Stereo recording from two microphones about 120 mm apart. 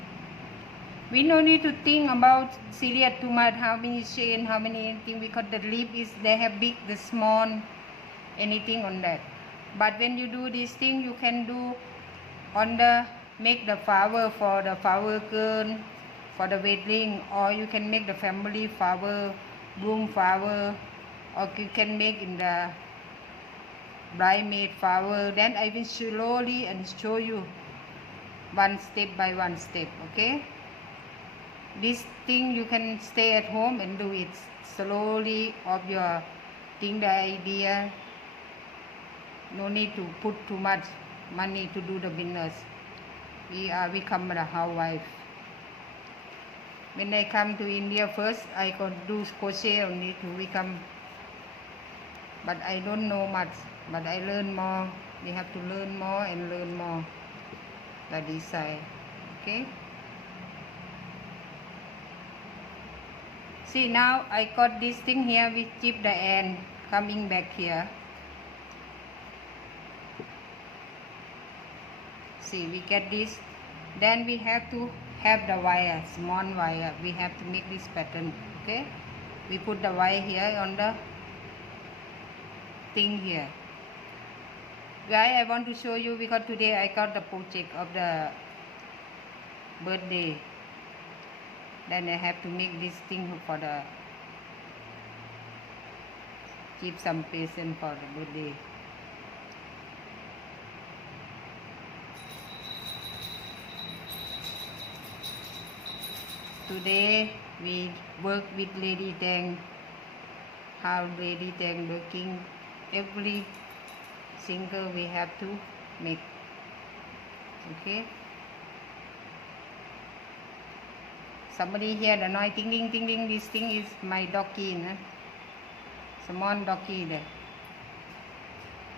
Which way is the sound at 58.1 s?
25° left (ahead or behind).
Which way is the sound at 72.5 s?
25° left (ahead or behind).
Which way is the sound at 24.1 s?
25° left (ahead or behind).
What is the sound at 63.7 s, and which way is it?
A woman's voice, 25° left (ahead or behind).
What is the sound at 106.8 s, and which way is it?
A man's voice, 25° left (ahead or behind).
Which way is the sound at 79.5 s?
25° left (ahead or behind).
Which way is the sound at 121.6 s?
25° left (ahead or behind).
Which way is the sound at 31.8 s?
25° left (ahead or behind).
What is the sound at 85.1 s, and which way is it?
Speech, 25° left (ahead or behind).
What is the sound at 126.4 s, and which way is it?
A woman's voice, 25° left (ahead or behind).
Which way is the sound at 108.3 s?
25° left (ahead or behind).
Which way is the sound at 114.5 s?
25° left (ahead or behind).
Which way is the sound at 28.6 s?
30° left (ahead or behind).